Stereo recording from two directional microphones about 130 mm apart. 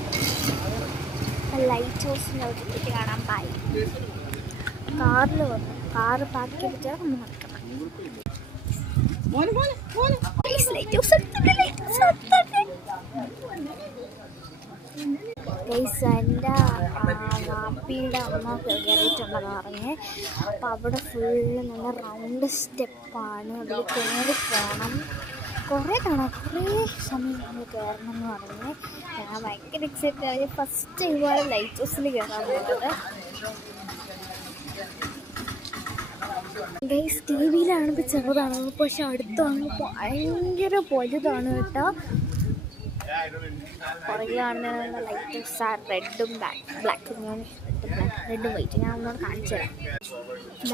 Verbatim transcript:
Light ഹൗസിൻ്റെ അടുത്തേക്ക് കാണാൻ പായി. കാറിൽ വന്നു, കാറ് പാർക്ക് ചെയ്തിട്ടാണ് നമ്മൾ നടക്കണം. എൻ്റെ വാപ്പിയുടെ അമ്മ കയറിയിട്ടുണ്ടെന്ന് പറഞ്ഞേ. അപ്പം അവിടെ ഫുള്ള് നല്ല റൗണ്ട് സ്റ്റെപ്പാണ്, അതിൽ കയറി പോകണം. കുറേ തവണ കുറേ സമയം നമ്മൾ കയറണം എന്ന് പറഞ്ഞ് ഞാൻ ഭയങ്കര എക്സൈറ്റഡ് ആയി. ഫസ്റ്റ് ടൈമാണ് ലൈറ്റ് ഹൗസിൽ കയറാൻ പോകുന്നത്. ഗൈസ് ടി വിയിലാണെങ്കിൽ ചെറുതാണ്, പക്ഷെ അടുത്താണെങ്കിൽ ഭയങ്കര വലുതാണ് കേട്ടോ. പുറകിൽ കാണുന്ന ലൈറ്റ് ഹൗസ് ആ റെഡും ബ്ലാക്ക് ബ്ലാക്കും ഞാൻ റെഡും വൈറ്റ് ഞാൻ ഒന്നോട് കാണിച്ചു തരാം.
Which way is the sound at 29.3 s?
20° left (ahead or behind).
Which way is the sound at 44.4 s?
Centre (ahead or behind).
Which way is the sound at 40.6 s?
5° left (ahead or behind).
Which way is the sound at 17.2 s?
15° left (ahead or behind).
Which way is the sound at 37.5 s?
20° left (ahead or behind).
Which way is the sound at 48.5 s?
10° left (ahead or behind).